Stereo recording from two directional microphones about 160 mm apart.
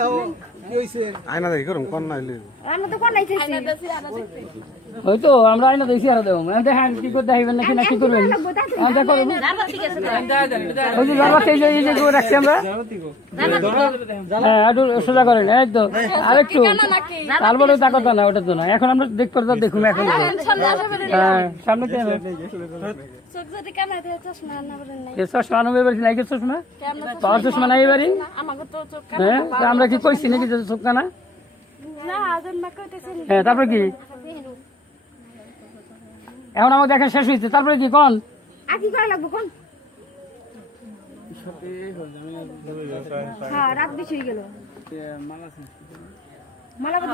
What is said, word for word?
আয়না দেখি করুন কোন নাইলে আয়না তো কোন নাই চাইছি আয়না দেখি আয়না দেখতে হয়তো আমরা আয়না দেখি আর দেব মানে দেখেন কি করে দেখাইবেন নাকি না কি করবেন আ দেখো জানো ঠিক আছে ওই যে বাবা সেই এই যে করে রাখছি আমরা হ্যাঁ একটু সোজা করেন এই তো আরেকটু তারপরে তা কথা না ওটা তো না এখন আমরা দেখ পড়তা দেখুম এখন হ্যাঁ সামনে কি হবে চোখ যদি কানা দেয় চশমা না বলেন নাই এই চশমা আনবে বলছি নাই কি চশমা তোর চশমা নাই বাড়ি আমাকে তো চোখ কানা হ্যাঁ আমরা কি কইছি নাকি যে চোখ কানা না আজন মা কইতেছেন হ্যাঁ তারপর কি এখন আমাকে দেখা শেষ হইছে তারপরে কি কোন আ কি করা লাগবে কোন হ্যাঁ রাত বেশি হয়ে গেল মালা মালা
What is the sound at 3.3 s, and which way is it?
A man's voice, 30° left (ahead or behind).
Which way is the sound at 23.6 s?
55° left (ahead or behind).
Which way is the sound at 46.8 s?
60° left (ahead or behind).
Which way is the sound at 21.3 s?
20° right (ahead or behind).